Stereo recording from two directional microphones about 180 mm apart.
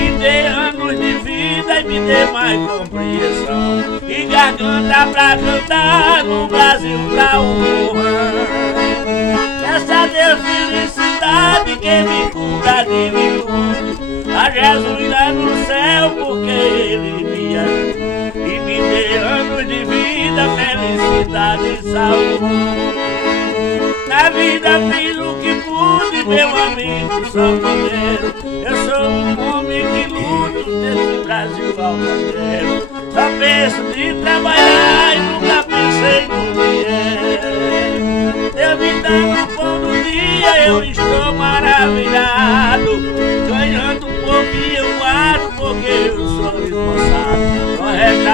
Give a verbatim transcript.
Me dê anos de vida e me dê mais compreensão e garganta pra cantar no Brasil pra honrar. Peça a Deus felicidade que me cubra de milhões, a Jesus lá no céu porque Ele me ama. E me dê anos de vida, felicidade e saúde. Na vida fiz o que pude, meu amigo sanfoneiro. Eu sou um homem que luto nesse Brasil altaneiro. Só penso de trabalhar e nunca pensei no dinheiro. Deus me dá no pão do dia, eu estou maravilhado. Ganhando um pouco e eu guardo porque eu sou esforçado.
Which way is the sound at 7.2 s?
10° right (ahead or behind).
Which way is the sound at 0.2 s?
5° right (ahead or behind).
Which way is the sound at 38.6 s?
5° right (ahead or behind).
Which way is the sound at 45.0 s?
Centre (ahead or behind).